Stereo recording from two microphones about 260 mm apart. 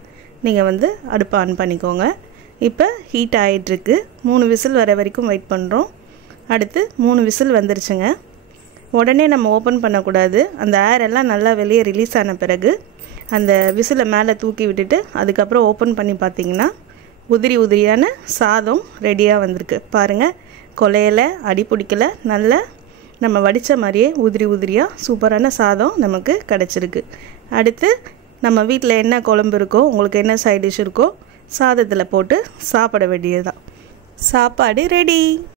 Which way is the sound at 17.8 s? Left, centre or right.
Right.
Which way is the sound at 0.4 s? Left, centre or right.
Right.